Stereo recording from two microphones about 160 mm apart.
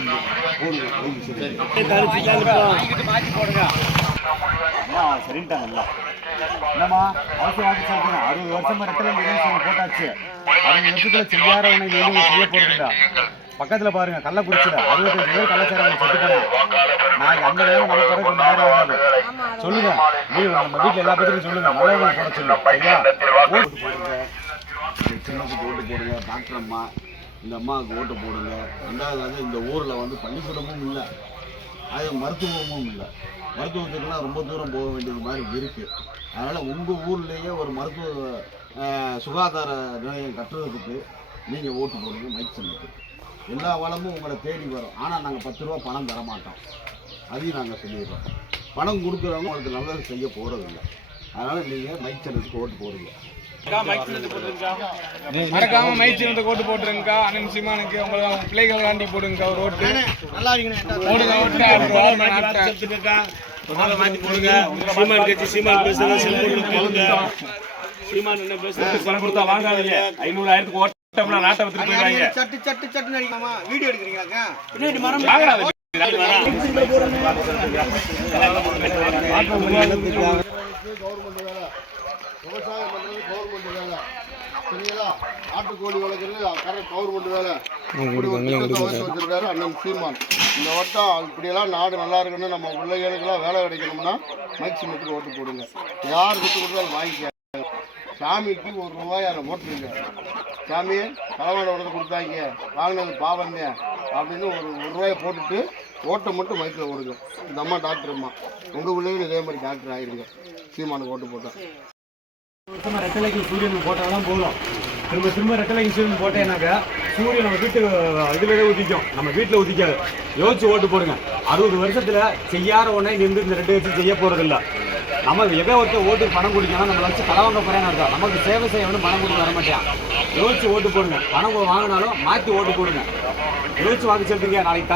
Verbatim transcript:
சரின்ட்டாங்கல்ல என்னம்மா அவசியம் வாக்கு சொல்றீங்க அறுபது வருஷமா ரெட்டலை போட்டாச்சு அறுபது வருஷத்துல செய்யாரவனை வெளியே செய்ய போறதுண்டா பக்கத்துல பாருங்க கள்ளக்குறிச்சியில அறுபத்தஞ்சு பேர் கள்ளச்சாரம் செத்து போனேன் நாளைக்கு அந்த நேரம் நம்ம பிறகு நேரம் ஆகாது சொல்லுங்க நீ நம்ம வீட்டுல எல்லா பத்திரிக்கும் சொல்லுங்க நல்லவங்களை போட சொல்லு சரியா ஓட்டு போடுங்க சின்னத்துக்கு ஓட்டு போடுங்க டாக்டர் அம்மா இந்த அம்மாவுக்கு ஓட்டு போடுங்க ரெண்டாவது வந்து இந்த ஊரில் வந்து பள்ளிக்கூடமும் இல்லை அது மருத்துவமும் இல்லை மருத்துவத்துக்குலாம் ரொம்ப தூரம் போக வேண்டியது மாதிரி இருக்குது அதனால் உங்கள் ஊர்லேயே ஒரு மருத்துவ சுகாதார நிலையம் கட்டுறதுக்கு நீங்கள் ஓட்டு போடுங்க மைக் சொல்லுங்க எல்லா வளமும் உங்களை தேடி வரும் ஆனால் நாங்கள் பத்து ரூபா பணம் தர மாட்டோம் அதையும் நாங்கள் சொல்லிடுறோம் பணம் கொடுக்குறவங்க உங்களுக்கு நல்லது செய்ய போகிறதில்லை அதனால் நீங்கள் மைக் சேனலுக்கு ஓட்டு போடுங்க மறக்காம மைக் சேனலுக்கு ஓட்டு போட்டுருங்கக்கா அண்ணன் சீமானுக்கு உங்களை பிள்ளைகள் காண்டி போடுங்கக்கா ஒரு ஓட்டு நல்லா போடுங்க மாற்றி போடுங்க சீமான் கட்சி சீமான் பேசுறதா செல்போன் சீமான் என்ன பேசுறது பணம் கொடுத்தா வாங்காதீங்க ஐநூறு ஆயிரத்துக்கு ஓட்டு நாட்டை வச்சுட்டு போயிடுவாங்க சட்டு சட்டு சட்டுன்னு அடிக்கலாமா வீடியோ எடுக்கிறீங்க பின்னாடி மரம் கவர்மெண்ட் வேலை விவசாயம் பண்றது கவர்மெண்ட் வேலை சரிங்களா நாட்டுக்கோழி வளர்க்குறது கரெக்ட் கவர்மெண்ட் வேலை இப்படி ஒரு திட்டத்தை வச்சிருக்காரு அண்ணன் சீமான் இந்த வட்டம் இப்படியெல்லாம் நாடு நல்லா இருக்கணும் நம்ம பிள்ளைகளுக்கெல்லாம் வேலை கிடைக்கணும்னா மைக் சின்னத்துக்கு ஓட்டு போடுங்க யார் விட்டு கொடுத்தாலும் வாங்கிக்க சாமிக்கு ஒரு ரூபாய் அதை போட்டுருங்க சாமி தலைவாட உடனே கொடுத்தாங்க வாங்கினது பாவங்க அப்படின்னு ஒரு ஒரு ரூபாயை போட்டுட்டு ஓட்டை மட்டும் மைக்கில் ஓடுங்க இந்த அம்மா டாக்டர் அம்மா உங்கள் பிள்ளைங்களும் இதே மாதிரி டாக்டர் ஆகிடுங்க சீமானுக்கு ஓட்டு போட்டேன் வருஷமாக ரெட்டலைக்கு சூரியன் போட்டால் தான் போதும் திரும்ப திரும்ப ரெட்டலைக்கு சூரியன் போட்டேன்னாக்கா சூரியன் நம்ம வீட்டு இதுவே ஊற்றிக்கும் நம்ம வீட்டில் ஊற்றிக்காது யோசிச்சு ஓட்டு போடுங்க அறுபது வருஷத்தில் செய்யாத ஒன்றே நின்று இந்த ரெண்டு வச்சு செய்ய போகிறதில்ல நம்ம எவ்வளோ ஒருத்தர் ஓட்டுக்கு பணம் கொடுக்கணும் நம்மளை வச்சு தலைவாங்க போகிறேன்னு அர்த்தம் நமக்கு சேவை செய்ய வந்து பணம் கொடுக்க வர மாட்டேன் யோசிச்சு ஓட்டு போடுங்க பணம் வாங்கினாலும் மாற்றி ஓட்டு போடுங்க யோசிச்சு வாக்கு செலுத்துங்க நாளைக்கு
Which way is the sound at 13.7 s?
Centre (ahead or behind).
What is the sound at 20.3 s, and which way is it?
Speech, 5° left (ahead or behind).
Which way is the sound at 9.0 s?
60° left (ahead or behind).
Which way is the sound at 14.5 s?
30° left (ahead or behind).